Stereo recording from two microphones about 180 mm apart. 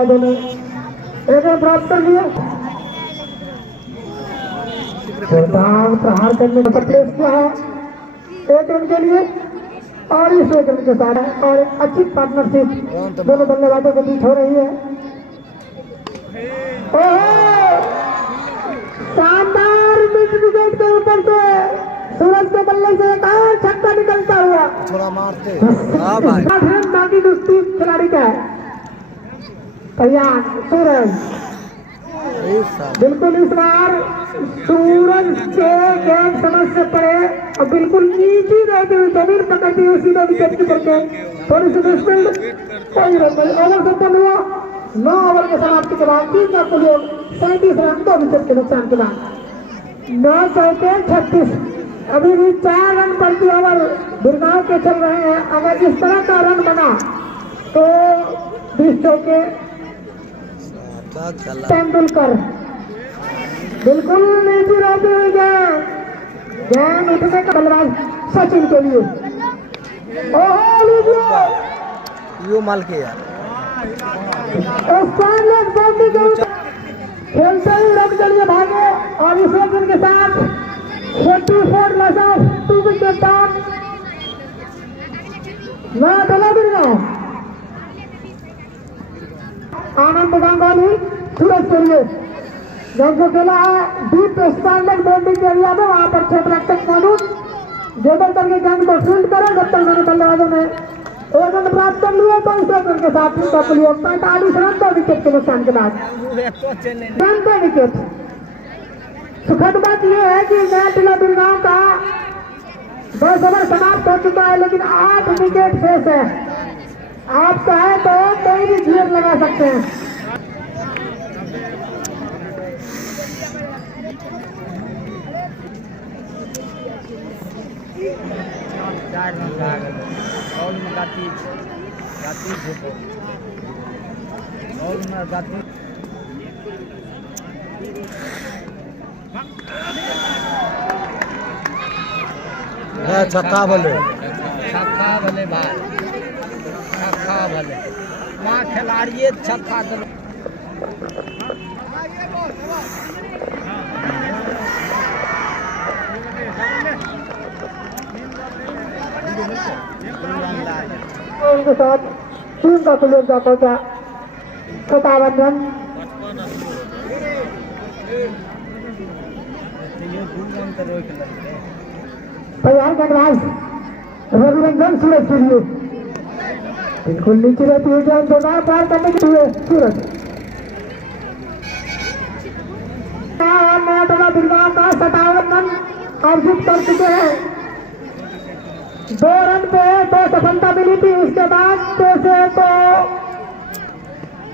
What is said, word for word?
प्राप्त कर लिया प्रहार करने का प्लेस किया है एक रन के लिए और इस एक रन के साथ है और एक अच्छी पार्टनरशिप दोनों बल्लेबाजों के बीच हो रही है। शानदार मिड विकेट के ऊपर से सूरज के बल्ले से एक और छक्का निकलता हुआ थोड़ा मारते बाकी दोस्ती खिलाड़ी का है तैयार सूरज बिल्कुल इस बार सूरज के गेंद समझ से पड़े और बिल्कुल नीचे रहते हुए जमीन पकड़ती हुई सीधा विकेट की करके थोड़ी सी मुश्किल कोई ओवर संपन्न हुआ। नौ ओवर के समाप्ति के बाद तीन का कुल सैंतीस रन दो विकेट के नुकसान के बाद नौ चौके छत्तीस अभी भी चार रन प्रति ओवर दुर्गाव के चल रहे हैं। अगर इस तरह का रन बना तो बीस चौके तेंदुलकर बिल्कुल नीचे रहते हुए गेंद उठने का बल्लेबाज सचिन के लिए यो माल के यार खेलते ही रन के लिए भागे और इस रन के साथ forty four loss of to wicket down ना डला भी ना आनंद गांगुली सूरज के लिए गेंद को खेला है डीप स्टैंडर्ड बाउंड्री के एरिया में वहां पर छह रक्षक मौजूद जेबर करके गेंद को फील्ड करें जब तक दोनों बल्लेबाजों ने एक रन प्राप्त कर लिया तो इस रन के साथ टीम का प्रयोग पैंतालीस रन दो विकेट के नुकसान के बाद रन दो विकेट। सुखद बात यह है कि नया टिला बिरगांव का दस ओवर समाप्त हो चुका है लेकिन आठ विकेट शेष है। आप चाहे तो कोई भी घेर लगा सकते हैं। छक्का भले छक्का भले भाई छक्का भले वहाँ खिलाड़ी छक्का तो उनके साथ टीम का प्लेयर जा पहुंचा सतावन रन तैयार गेंदबाज रविरंजन सूरज के लिए बिल्कुल नीचे रहती है गेंद दो बार पार करने के लिए सूरज बिरगांव का सतावन रन अर्जित कर चुके हैं। दो रन पे दो सफलता मिली थी उसके बाद दो से तो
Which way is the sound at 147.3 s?
60° left (ahead or behind).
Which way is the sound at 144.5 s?
75° left (ahead or behind).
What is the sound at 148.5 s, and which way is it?
Speech, 65° left (ahead or behind).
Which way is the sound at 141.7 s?
70° left (ahead or behind).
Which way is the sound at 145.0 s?
65° left (ahead or behind).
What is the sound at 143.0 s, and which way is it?
Speech, 25° left (ahead or behind).